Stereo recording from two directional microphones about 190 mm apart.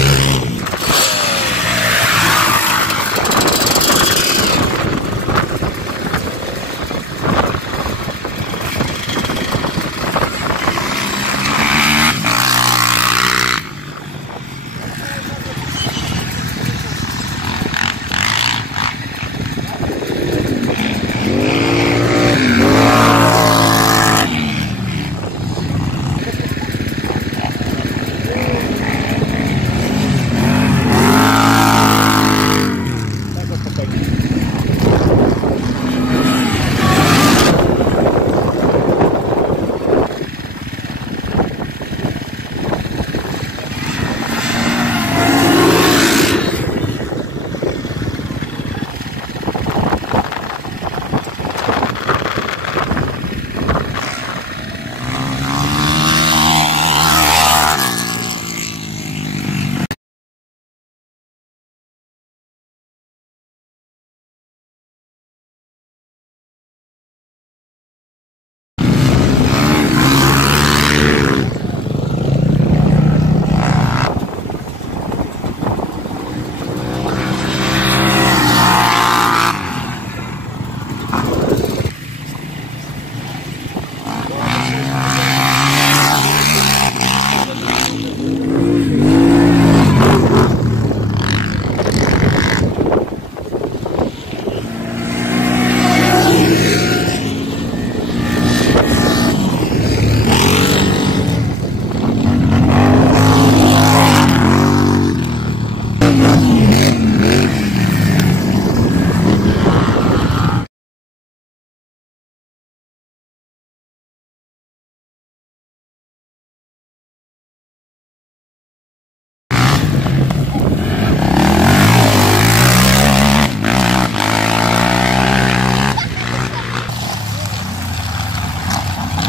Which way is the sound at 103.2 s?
25° right (ahead or behind).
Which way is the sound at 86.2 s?
50° left (ahead or behind).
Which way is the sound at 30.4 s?
10° right (ahead or behind).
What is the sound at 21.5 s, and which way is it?
Vehicle, 45° left (ahead or behind).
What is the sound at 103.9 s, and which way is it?
Vehicle, 5° right (ahead or behind).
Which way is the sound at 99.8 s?
50° left (ahead or behind).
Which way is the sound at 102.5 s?
5° right (ahead or behind).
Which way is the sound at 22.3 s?
60° left (ahead or behind).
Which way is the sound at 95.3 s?
10° right (ahead or behind).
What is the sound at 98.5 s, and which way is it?
Vehicle, 5° left (ahead or behind).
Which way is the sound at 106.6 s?
55° left (ahead or behind).